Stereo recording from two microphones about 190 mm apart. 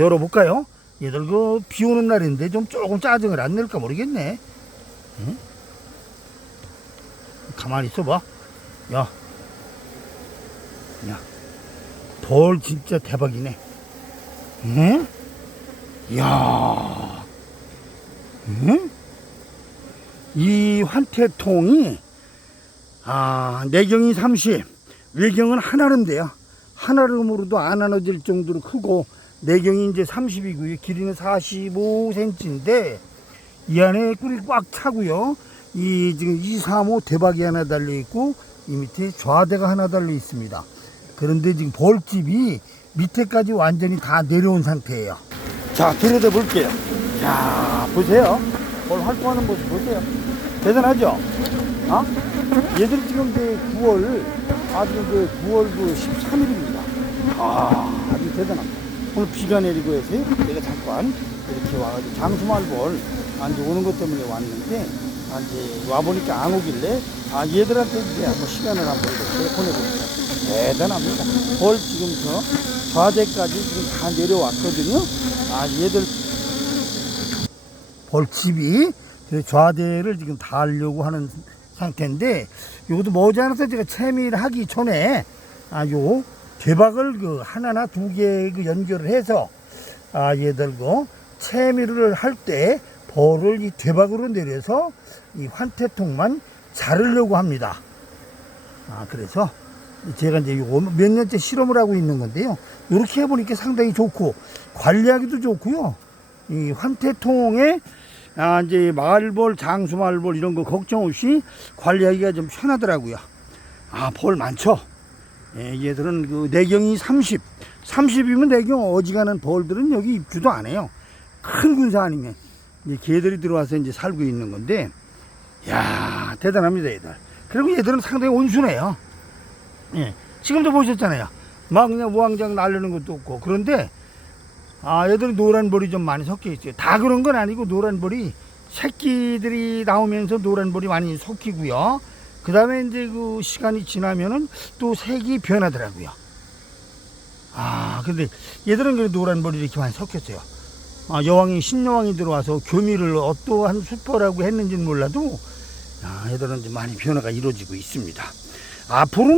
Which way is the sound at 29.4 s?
15° left (ahead or behind).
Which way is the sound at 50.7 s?
Centre (ahead or behind).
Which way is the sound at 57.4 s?
Centre (ahead or behind).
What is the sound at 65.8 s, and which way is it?
Speech, centre (ahead or behind).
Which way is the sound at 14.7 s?
5° left (ahead or behind).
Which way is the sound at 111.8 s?
Centre (ahead or behind).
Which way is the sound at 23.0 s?
5° left (ahead or behind).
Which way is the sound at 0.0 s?
10° right (ahead or behind).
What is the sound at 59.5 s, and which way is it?
Speech, centre (ahead or behind).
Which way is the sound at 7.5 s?
Centre (ahead or behind).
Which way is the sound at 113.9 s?
Centre (ahead or behind).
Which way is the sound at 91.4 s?
15° left (ahead or behind).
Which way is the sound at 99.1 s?
15° left (ahead or behind).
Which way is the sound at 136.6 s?
5° right (ahead or behind).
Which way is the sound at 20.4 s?
5° left (ahead or behind).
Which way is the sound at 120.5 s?
Centre (ahead or behind).